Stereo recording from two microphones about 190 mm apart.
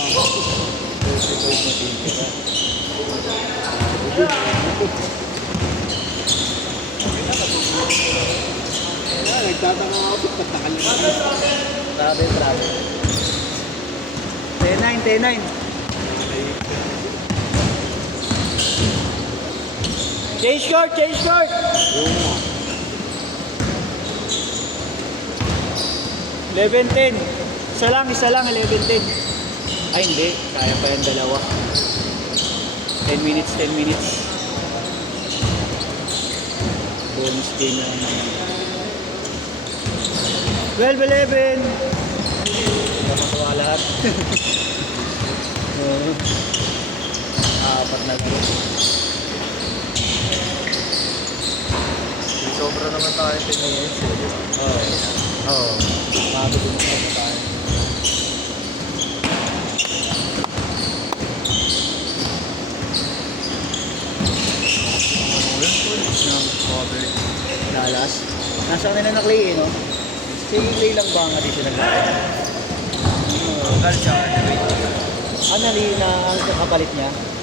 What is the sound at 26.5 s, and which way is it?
Speech, 35° right (ahead or behind).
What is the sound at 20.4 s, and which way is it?
Speech, 35° right (ahead or behind).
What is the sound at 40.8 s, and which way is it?
Speech, 45° right (ahead or behind).